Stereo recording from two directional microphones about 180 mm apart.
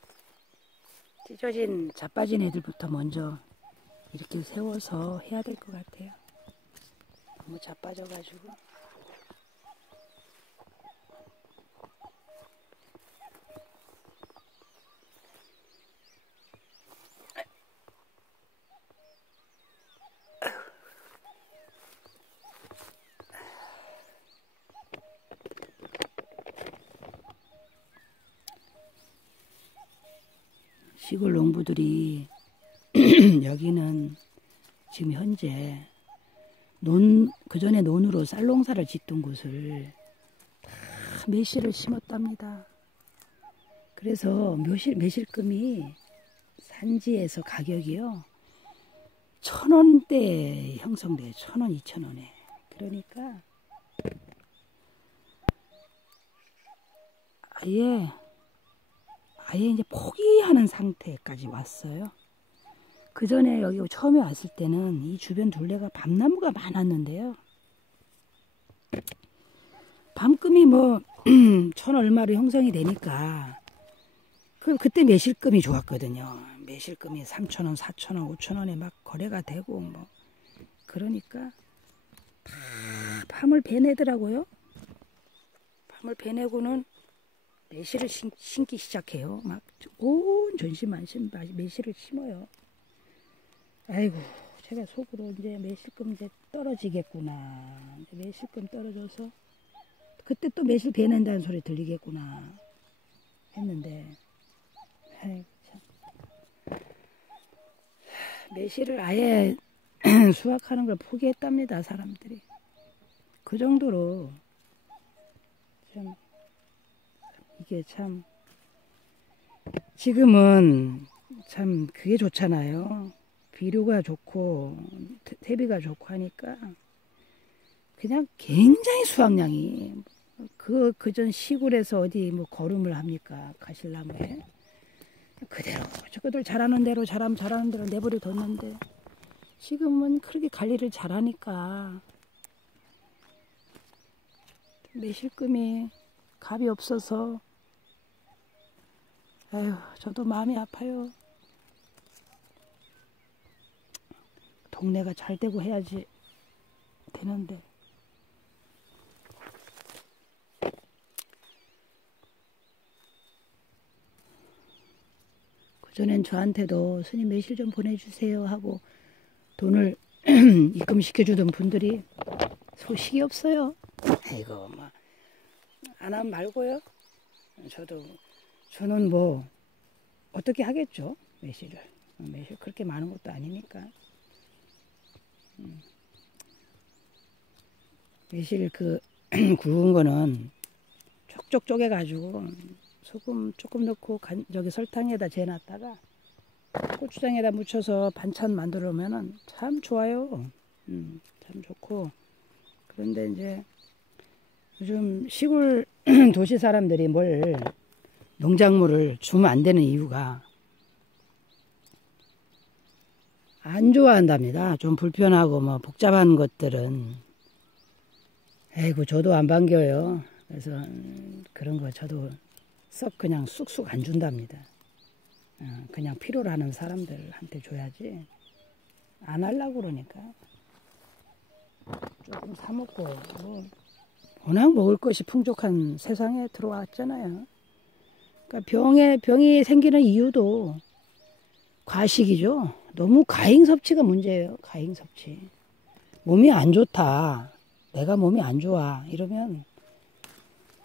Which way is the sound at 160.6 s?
40° left (ahead or behind).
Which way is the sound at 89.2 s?
55° left (ahead or behind).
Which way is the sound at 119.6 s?
45° left (ahead or behind).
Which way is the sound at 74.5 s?
40° left (ahead or behind).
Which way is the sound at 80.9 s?
55° left (ahead or behind).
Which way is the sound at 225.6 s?
45° left (ahead or behind).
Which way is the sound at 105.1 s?
45° left (ahead or behind).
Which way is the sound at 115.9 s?
40° left (ahead or behind).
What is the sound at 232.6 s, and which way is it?
Speech, 40° left (ahead or behind).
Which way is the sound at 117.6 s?
45° left (ahead or behind).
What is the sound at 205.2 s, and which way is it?
Speech, 40° left (ahead or behind).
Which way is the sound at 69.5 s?
20° left (ahead or behind).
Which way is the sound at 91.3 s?
60° left (ahead or behind).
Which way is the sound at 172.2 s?
35° left (ahead or behind).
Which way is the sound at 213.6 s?
45° left (ahead or behind).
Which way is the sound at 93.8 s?
50° left (ahead or behind).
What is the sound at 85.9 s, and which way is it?
Speech, 60° left (ahead or behind).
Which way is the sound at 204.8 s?
45° left (ahead or behind).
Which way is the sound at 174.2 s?
20° left (ahead or behind).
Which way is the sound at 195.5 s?
55° left (ahead or behind).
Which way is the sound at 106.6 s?
50° left (ahead or behind).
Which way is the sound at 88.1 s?
75° left (ahead or behind).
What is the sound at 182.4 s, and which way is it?
Speech, 55° left (ahead or behind).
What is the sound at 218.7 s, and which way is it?
Speech, 45° left (ahead or behind).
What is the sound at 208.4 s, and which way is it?
Speech, 45° left (ahead or behind).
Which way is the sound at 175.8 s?
50° left (ahead or behind).